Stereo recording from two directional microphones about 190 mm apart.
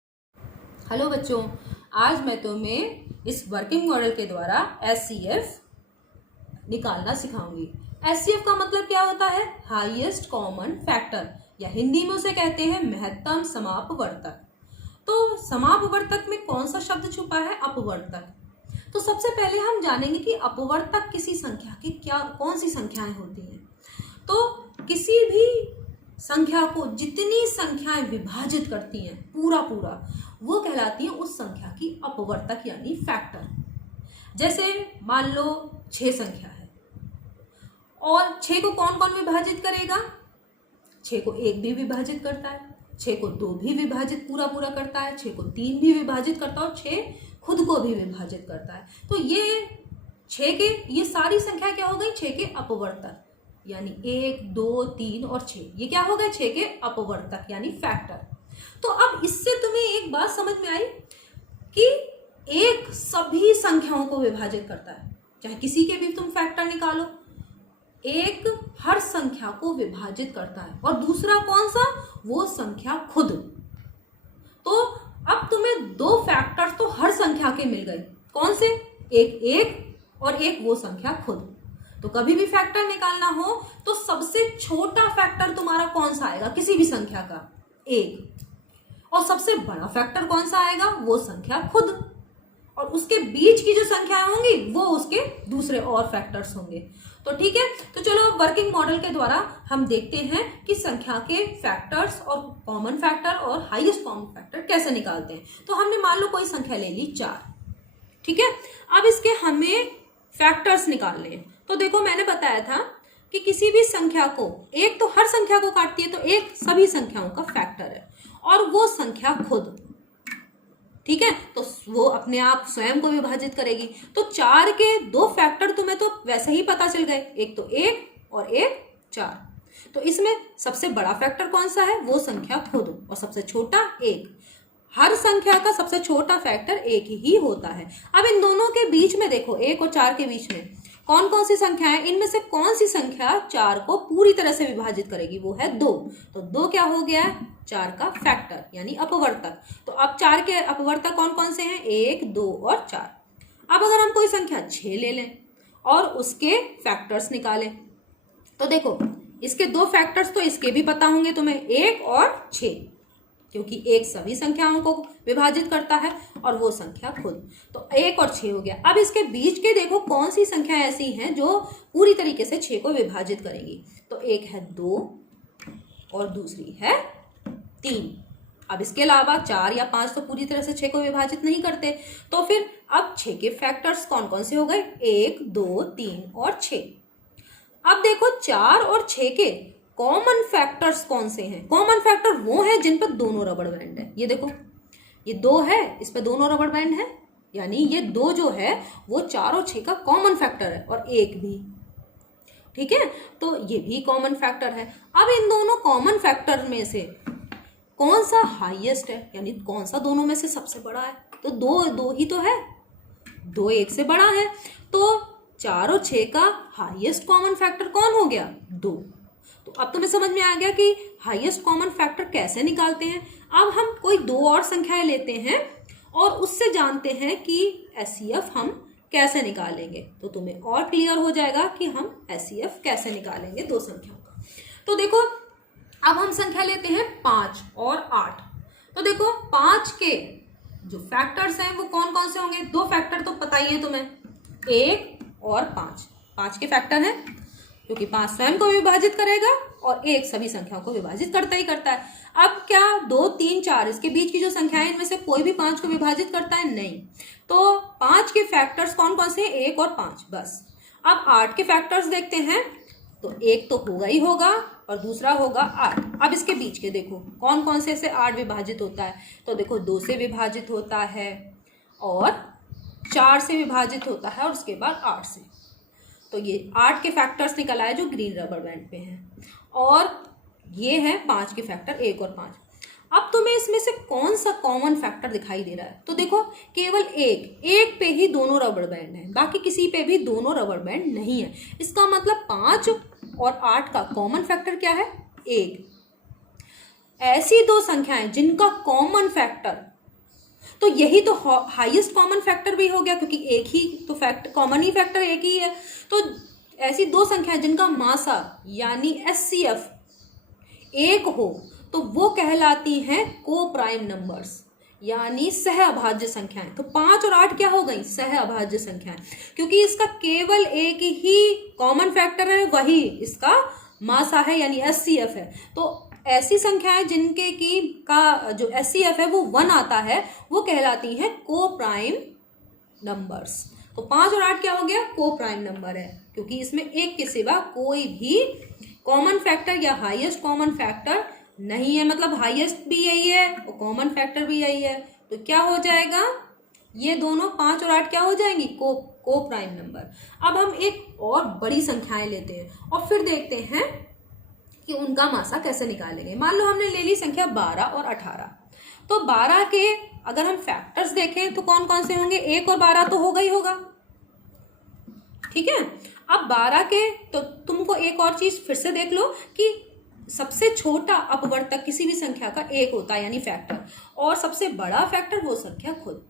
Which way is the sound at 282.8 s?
45° left (ahead or behind).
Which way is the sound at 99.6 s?
20° left (ahead or behind).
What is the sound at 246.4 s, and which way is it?
A woman's voice, 55° left (ahead or behind).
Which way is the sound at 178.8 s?
50° left (ahead or behind).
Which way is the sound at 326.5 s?
50° left (ahead or behind).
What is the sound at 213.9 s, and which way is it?
A woman's voice, 50° left (ahead or behind).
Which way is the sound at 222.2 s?
45° left (ahead or behind).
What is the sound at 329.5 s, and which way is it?
A woman's voice, 50° left (ahead or behind).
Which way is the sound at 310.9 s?
50° left (ahead or behind).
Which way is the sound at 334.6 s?
55° left (ahead or behind).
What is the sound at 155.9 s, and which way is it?
A woman's voice, 50° left (ahead or behind).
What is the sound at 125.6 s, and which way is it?
A woman's voice, 55° left (ahead or behind).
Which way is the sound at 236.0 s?
25° left (ahead or behind).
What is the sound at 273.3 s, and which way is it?
Speech, 50° left (ahead or behind).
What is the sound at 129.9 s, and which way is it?
A woman's voice, 55° left (ahead or behind).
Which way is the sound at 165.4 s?
50° left (ahead or behind).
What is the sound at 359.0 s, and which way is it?
A woman's voice, 45° left (ahead or behind).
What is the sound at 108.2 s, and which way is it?
A woman's voice, 40° left (ahead or behind).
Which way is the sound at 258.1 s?
50° left (ahead or behind).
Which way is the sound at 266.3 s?
50° left (ahead or behind).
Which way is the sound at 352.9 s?
20° left (ahead or behind).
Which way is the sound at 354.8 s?
15° left (ahead or behind).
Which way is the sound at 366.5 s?
45° left (ahead or behind).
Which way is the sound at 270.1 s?
50° left (ahead or behind).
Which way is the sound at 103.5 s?
20° left (ahead or behind).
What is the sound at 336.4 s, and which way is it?
A woman's voice, 50° left (ahead or behind).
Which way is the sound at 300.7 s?
55° left (ahead or behind).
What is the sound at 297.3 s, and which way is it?
A woman's voice, 55° left (ahead or behind).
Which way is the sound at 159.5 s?
50° left (ahead or behind).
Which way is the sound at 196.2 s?
60° left (ahead or behind).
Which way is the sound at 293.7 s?
55° left (ahead or behind).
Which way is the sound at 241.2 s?
20° left (ahead or behind).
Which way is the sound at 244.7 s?
20° left (ahead or behind).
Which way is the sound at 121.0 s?
60° left (ahead or behind).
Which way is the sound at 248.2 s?
50° left (ahead or behind).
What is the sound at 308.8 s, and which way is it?
A woman's voice, 55° left (ahead or behind).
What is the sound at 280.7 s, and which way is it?
Speech, 45° left (ahead or behind).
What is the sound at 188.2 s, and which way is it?
A woman's voice, 50° left (ahead or behind).